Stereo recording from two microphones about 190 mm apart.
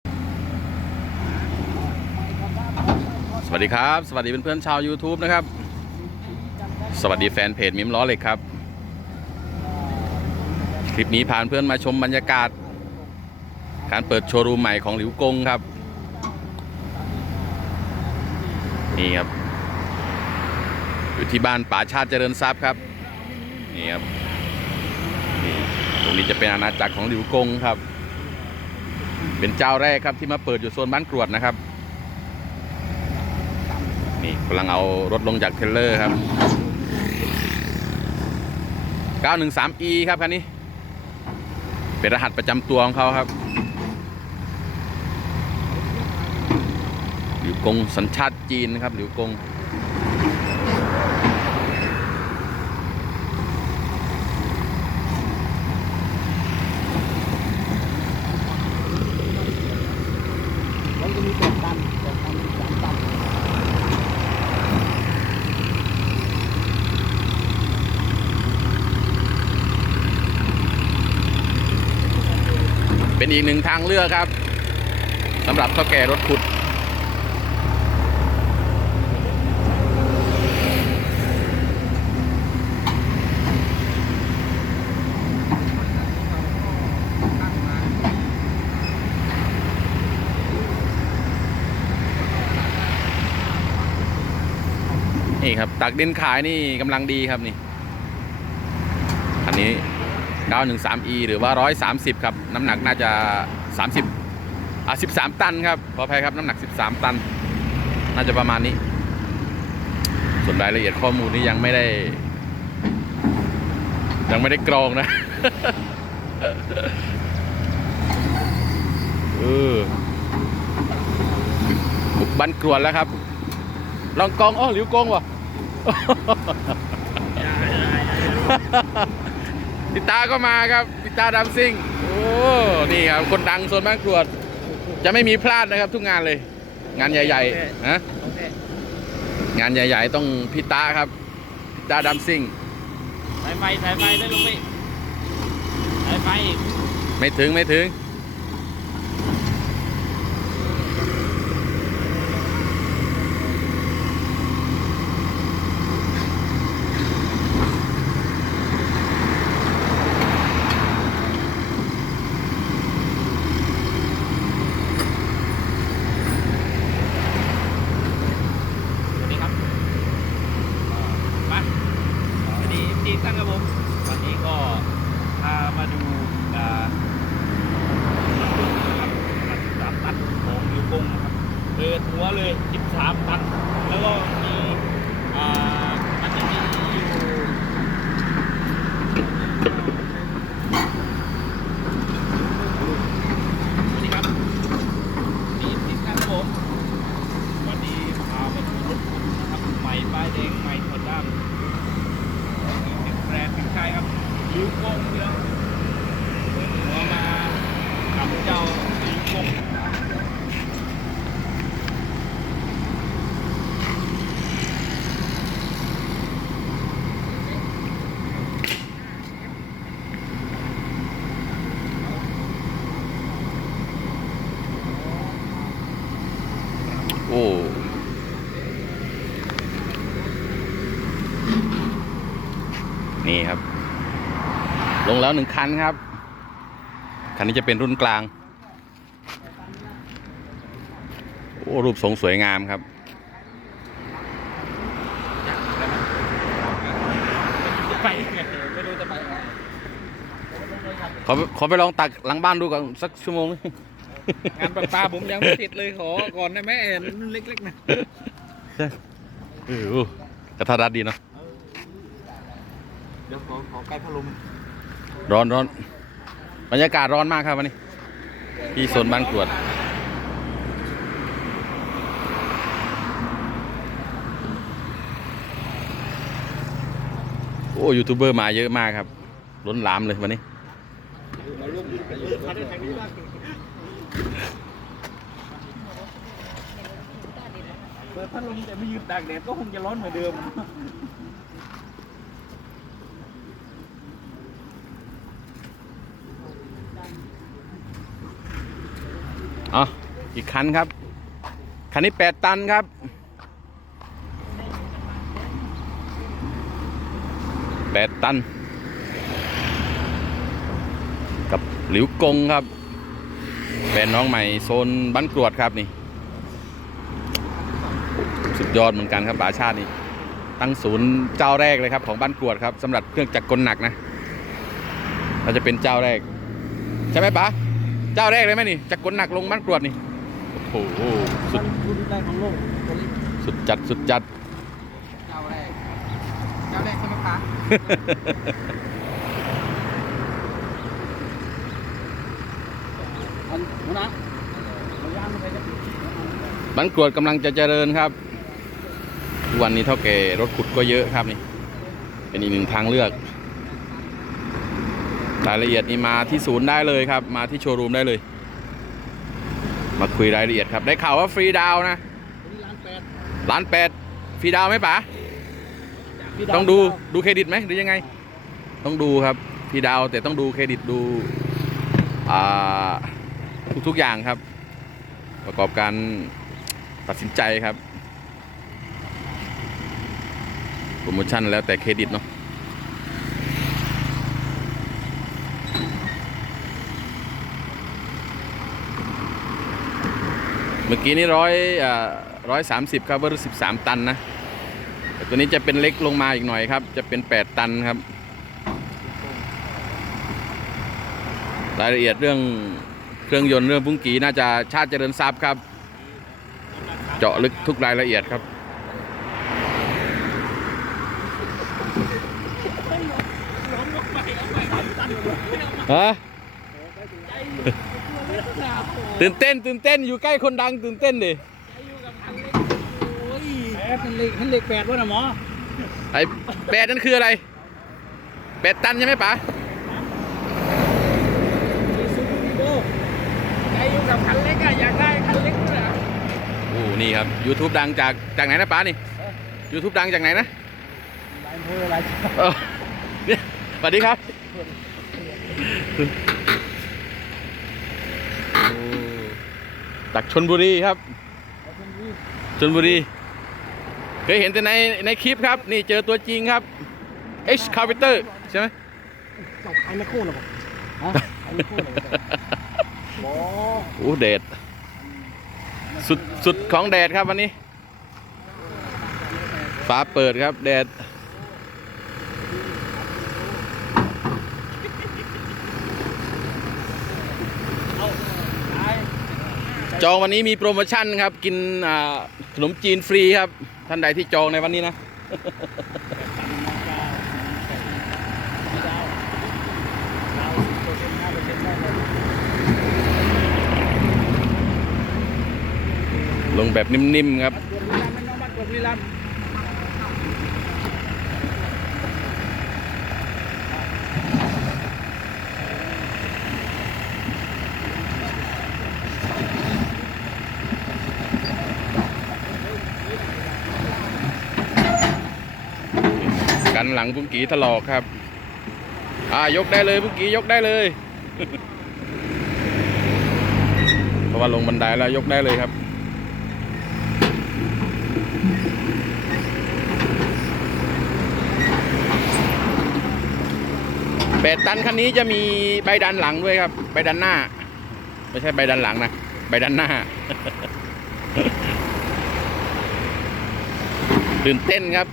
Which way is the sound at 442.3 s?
5° right (ahead or behind).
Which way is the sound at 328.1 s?
5° right (ahead or behind).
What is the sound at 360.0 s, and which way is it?
Speech, 15° right (ahead or behind).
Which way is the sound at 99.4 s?
10° right (ahead or behind).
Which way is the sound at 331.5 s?
5° right (ahead or behind).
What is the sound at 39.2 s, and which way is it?
Speech, 10° right (ahead or behind).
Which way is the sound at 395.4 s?
5° right (ahead or behind).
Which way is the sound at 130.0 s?
5° right (ahead or behind).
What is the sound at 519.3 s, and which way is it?
Speech, 5° right (ahead or behind).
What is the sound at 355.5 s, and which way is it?
Speech, 15° right (ahead or behind).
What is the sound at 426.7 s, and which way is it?
Speech, 5° right (ahead or behind).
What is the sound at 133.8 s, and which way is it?
Speech, 10° left (ahead or behind).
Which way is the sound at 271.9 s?
65° right (ahead or behind).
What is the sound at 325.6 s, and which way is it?
Speech, 5° left (ahead or behind).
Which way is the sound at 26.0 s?
5° right (ahead or behind).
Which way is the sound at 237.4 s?
Centre (ahead or behind).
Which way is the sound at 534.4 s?
15° right (ahead or behind).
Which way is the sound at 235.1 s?
20° right (ahead or behind).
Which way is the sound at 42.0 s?
5° right (ahead or behind).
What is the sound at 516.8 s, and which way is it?
Speech, 5° right (ahead or behind).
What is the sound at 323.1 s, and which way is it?
Speech, 5° left (ahead or behind).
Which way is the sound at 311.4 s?
10° right (ahead or behind).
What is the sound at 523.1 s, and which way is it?
Vehicle, 60° right (ahead or behind).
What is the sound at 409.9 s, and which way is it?
Vehicle, 70° right (ahead or behind).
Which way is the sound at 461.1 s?
10° right (ahead or behind).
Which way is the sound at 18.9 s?
5° right (ahead or behind).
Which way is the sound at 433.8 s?
40° left (ahead or behind).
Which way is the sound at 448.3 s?
65° right (ahead or behind).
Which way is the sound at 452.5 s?
10° right (ahead or behind).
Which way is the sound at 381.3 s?
10° right (ahead or behind).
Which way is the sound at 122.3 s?
10° right (ahead or behind).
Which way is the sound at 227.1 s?
5° right (ahead or behind).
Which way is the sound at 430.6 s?
60° right (ahead or behind).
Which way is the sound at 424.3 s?
30° left (ahead or behind).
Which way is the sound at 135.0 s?
Centre (ahead or behind).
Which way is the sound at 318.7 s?
Centre (ahead or behind).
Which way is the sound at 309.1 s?
60° right (ahead or behind).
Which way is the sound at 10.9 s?
5° right (ahead or behind).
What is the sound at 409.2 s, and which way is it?
Vehicle, 30° right (ahead or behind).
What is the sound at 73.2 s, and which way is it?
Speech, 10° right (ahead or behind).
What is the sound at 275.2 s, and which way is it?
Vehicle, 60° right (ahead or behind).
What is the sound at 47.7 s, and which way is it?
Speech, 5° right (ahead or behind).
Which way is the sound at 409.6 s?
45° right (ahead or behind).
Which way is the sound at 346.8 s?
20° right (ahead or behind).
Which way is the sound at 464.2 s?
15° right (ahead or behind).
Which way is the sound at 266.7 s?
15° right (ahead or behind).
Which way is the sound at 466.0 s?
5° right (ahead or behind).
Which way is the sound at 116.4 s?
5° right (ahead or behind).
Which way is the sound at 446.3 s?
60° right (ahead or behind).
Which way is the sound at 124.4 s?
25° right (ahead or behind).